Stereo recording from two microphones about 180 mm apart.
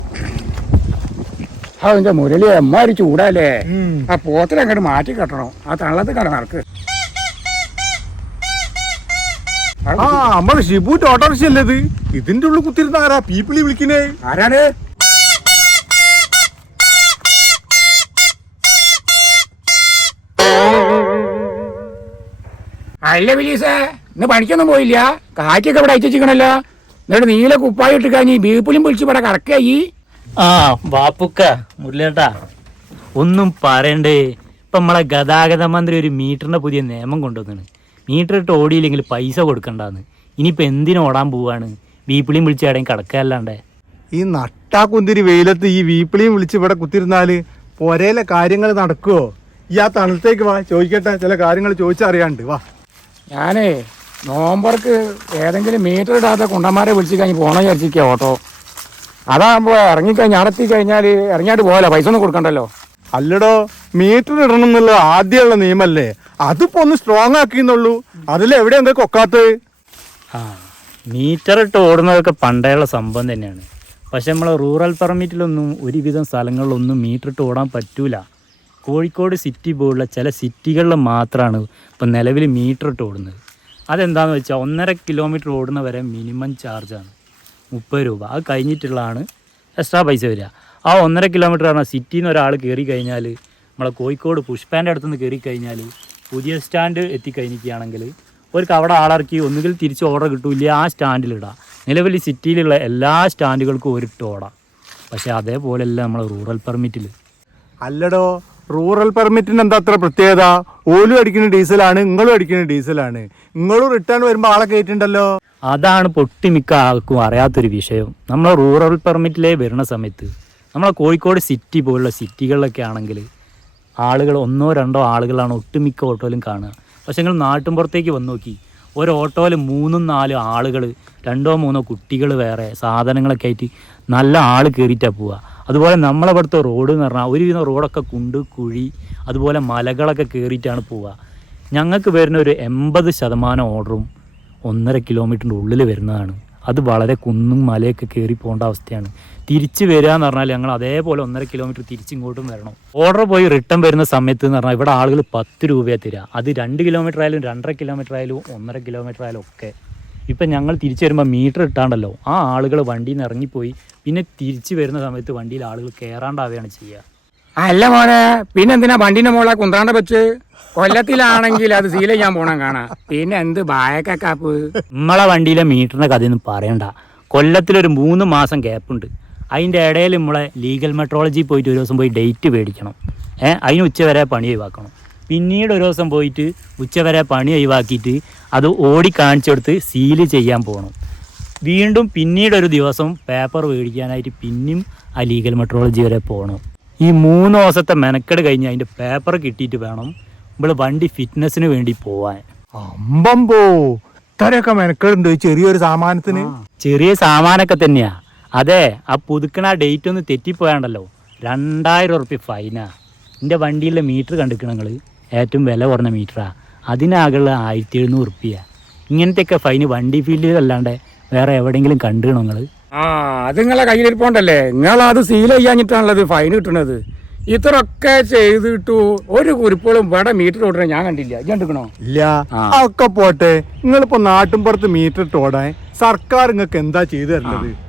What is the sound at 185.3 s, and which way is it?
A man's voice, 15° right (ahead or behind).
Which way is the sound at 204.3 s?
Centre (ahead or behind).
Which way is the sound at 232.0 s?
15° right (ahead or behind).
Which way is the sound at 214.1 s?
5° right (ahead or behind).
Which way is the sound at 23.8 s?
Centre (ahead or behind).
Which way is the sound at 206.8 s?
Centre (ahead or behind).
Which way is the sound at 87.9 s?
5° right (ahead or behind).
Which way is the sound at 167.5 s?
Centre (ahead or behind).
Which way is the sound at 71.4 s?
Centre (ahead or behind).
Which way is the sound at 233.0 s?
15° right (ahead or behind).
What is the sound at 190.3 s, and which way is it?
Speech, 5° right (ahead or behind).